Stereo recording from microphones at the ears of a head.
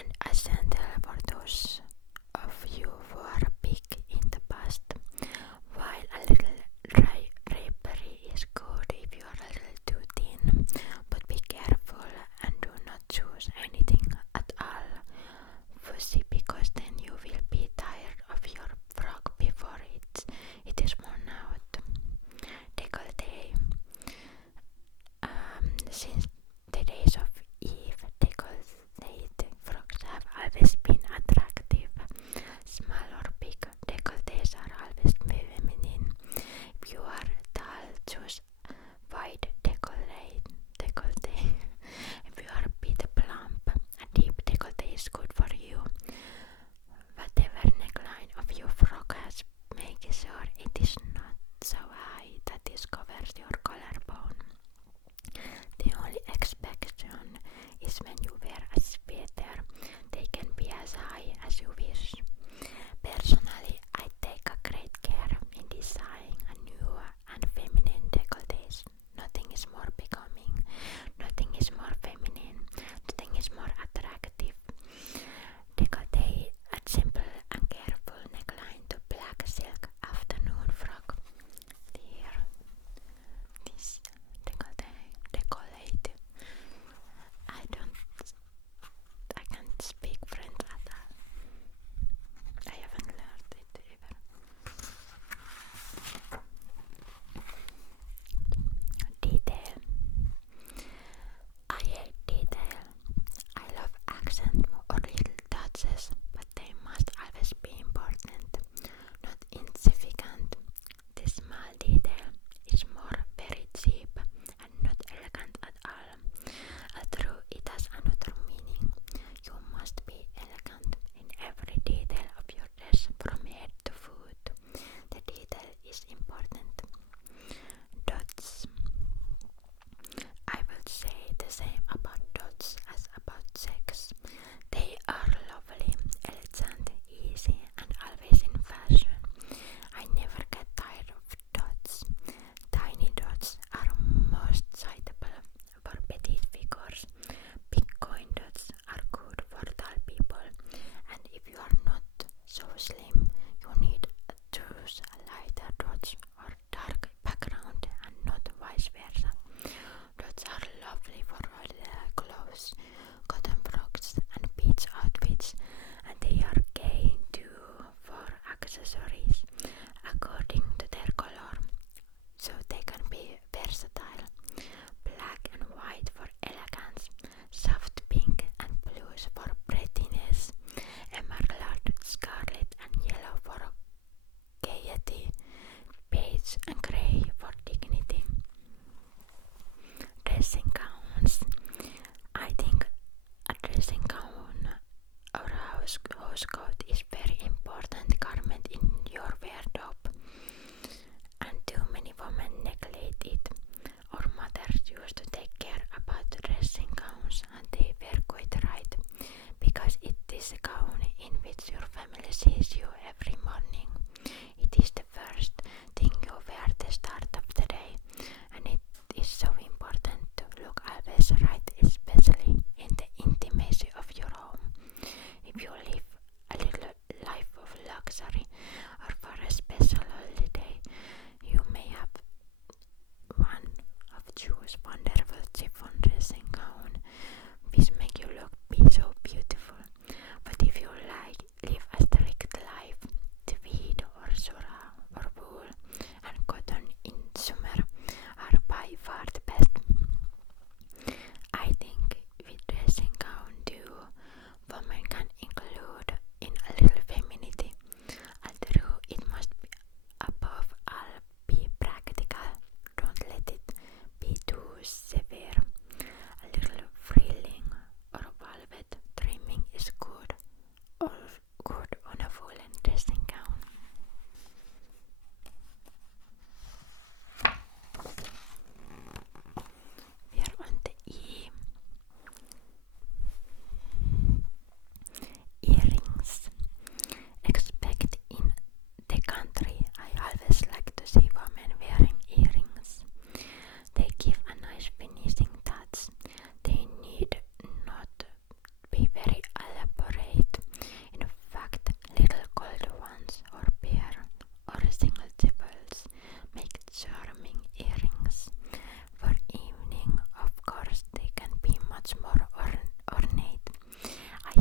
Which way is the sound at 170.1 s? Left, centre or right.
Right.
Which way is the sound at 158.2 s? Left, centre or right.
Right.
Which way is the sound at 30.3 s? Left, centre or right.
Right.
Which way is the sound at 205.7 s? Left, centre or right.
Centre.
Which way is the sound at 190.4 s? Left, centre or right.
Right.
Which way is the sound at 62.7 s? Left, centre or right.
Left.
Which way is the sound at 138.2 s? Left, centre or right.
Right.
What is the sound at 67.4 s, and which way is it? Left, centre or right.
Whispering, left.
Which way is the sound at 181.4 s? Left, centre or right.
Right.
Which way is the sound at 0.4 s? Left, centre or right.
Left.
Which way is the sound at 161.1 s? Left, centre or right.
Left.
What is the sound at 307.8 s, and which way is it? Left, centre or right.
Whispering, left.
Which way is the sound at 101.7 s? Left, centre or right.
Centre.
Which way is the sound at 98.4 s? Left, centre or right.
Right.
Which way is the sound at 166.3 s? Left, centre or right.
Right.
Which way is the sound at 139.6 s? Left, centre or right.
Left.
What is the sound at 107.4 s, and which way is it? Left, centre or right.
Whispering, left.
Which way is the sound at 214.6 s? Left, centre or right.
Left.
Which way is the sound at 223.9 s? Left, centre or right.
Centre.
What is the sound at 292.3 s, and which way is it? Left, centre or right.
Whispering, right.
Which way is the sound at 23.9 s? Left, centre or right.
Centre.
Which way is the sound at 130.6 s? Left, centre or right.
Left.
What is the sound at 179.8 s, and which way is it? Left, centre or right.
Whispering, left.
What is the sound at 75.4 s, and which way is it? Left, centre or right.
Whispering, right.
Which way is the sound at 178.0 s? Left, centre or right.
Left.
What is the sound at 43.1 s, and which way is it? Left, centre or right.
Whispering, left.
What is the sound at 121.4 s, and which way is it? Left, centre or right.
Whispering, right.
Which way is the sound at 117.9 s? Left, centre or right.
Left.